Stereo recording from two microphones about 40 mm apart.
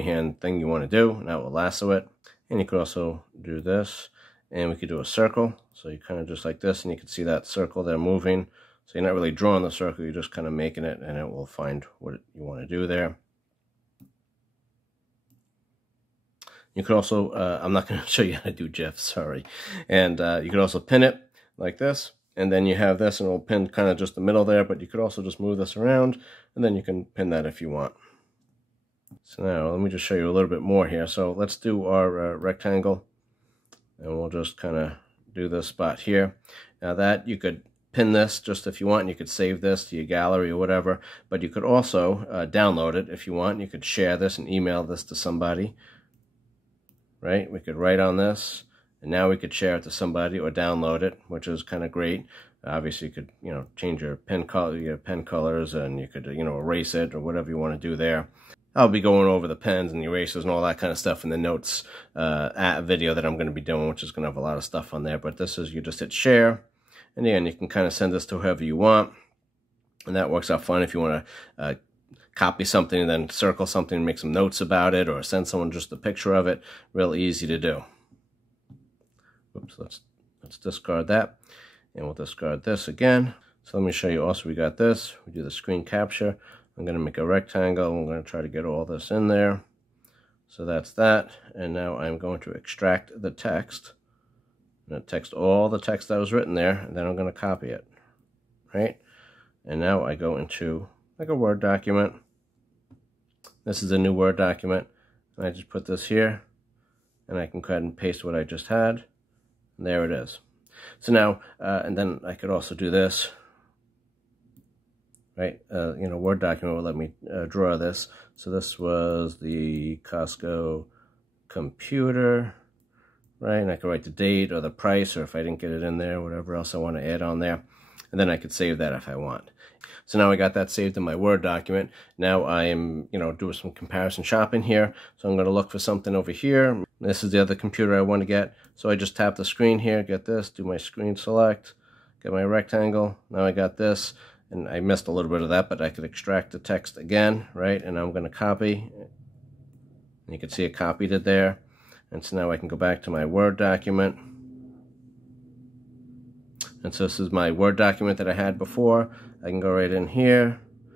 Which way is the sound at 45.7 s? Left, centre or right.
Right.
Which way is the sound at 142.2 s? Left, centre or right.
Centre.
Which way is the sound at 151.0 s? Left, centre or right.
Right.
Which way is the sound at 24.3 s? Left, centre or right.
Right.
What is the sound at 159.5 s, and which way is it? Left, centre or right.
Speech, right.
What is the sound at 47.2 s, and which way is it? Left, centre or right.
Speech, right.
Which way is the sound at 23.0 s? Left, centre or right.
Centre.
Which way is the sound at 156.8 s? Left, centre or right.
Right.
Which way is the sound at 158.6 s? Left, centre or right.
Right.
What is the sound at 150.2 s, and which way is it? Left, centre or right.
Speech, centre.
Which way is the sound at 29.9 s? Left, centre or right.
Right.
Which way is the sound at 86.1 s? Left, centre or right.
Right.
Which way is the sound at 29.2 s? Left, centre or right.
Centre.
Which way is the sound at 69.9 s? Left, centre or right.
Centre.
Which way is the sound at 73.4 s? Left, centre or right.
Centre.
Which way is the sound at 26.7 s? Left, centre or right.
Centre.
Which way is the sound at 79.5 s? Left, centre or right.
Right.